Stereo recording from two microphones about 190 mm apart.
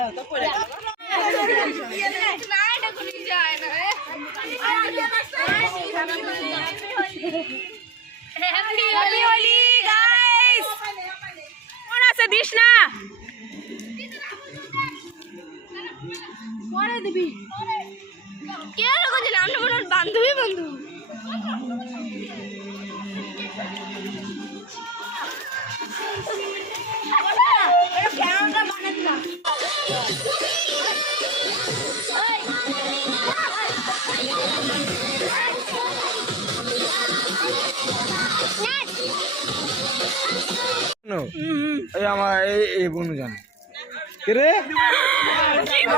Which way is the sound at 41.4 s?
15° right (ahead or behind).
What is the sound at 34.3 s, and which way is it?
Music, centre (ahead or behind).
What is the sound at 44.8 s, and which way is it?
Speech, 5° left (ahead or behind).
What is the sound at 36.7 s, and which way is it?
Music, 20° right (ahead or behind).